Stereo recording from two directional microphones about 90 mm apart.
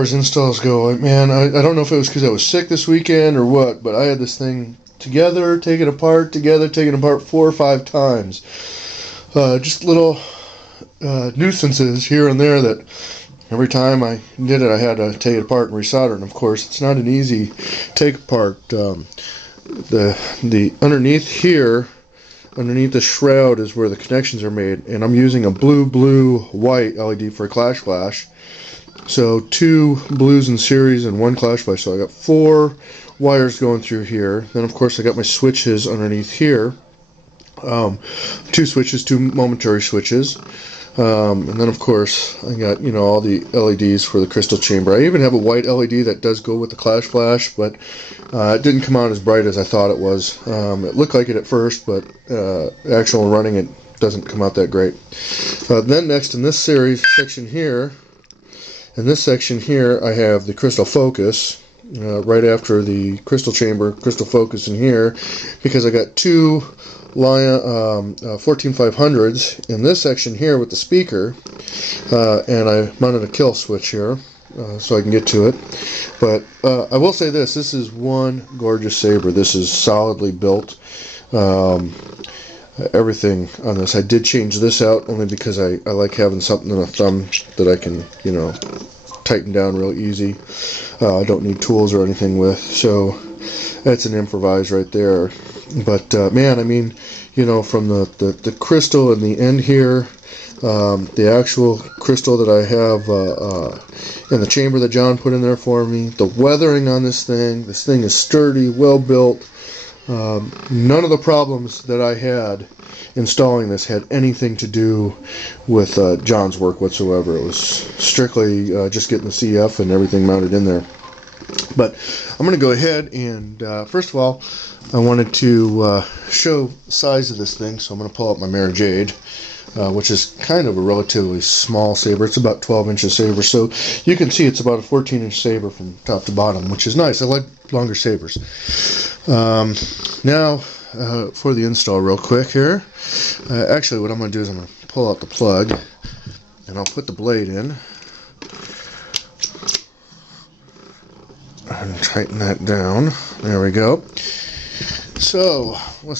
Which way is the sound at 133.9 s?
20° left (ahead or behind).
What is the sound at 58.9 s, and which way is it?
Speech, 25° left (ahead or behind).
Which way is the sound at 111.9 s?
25° left (ahead or behind).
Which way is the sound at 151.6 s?
30° left (ahead or behind).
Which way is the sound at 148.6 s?
30° left (ahead or behind).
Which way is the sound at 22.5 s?
20° left (ahead or behind).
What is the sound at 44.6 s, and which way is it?
Speech, 30° left (ahead or behind).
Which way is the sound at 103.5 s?
20° left (ahead or behind).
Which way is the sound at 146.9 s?
30° left (ahead or behind).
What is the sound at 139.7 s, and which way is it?
Speech, 10° left (ahead or behind).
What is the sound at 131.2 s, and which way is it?
Speech, 30° left (ahead or behind).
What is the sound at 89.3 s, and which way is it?
Speech, 30° left (ahead or behind).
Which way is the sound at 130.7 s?
40° left (ahead or behind).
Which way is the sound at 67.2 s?
25° left (ahead or behind).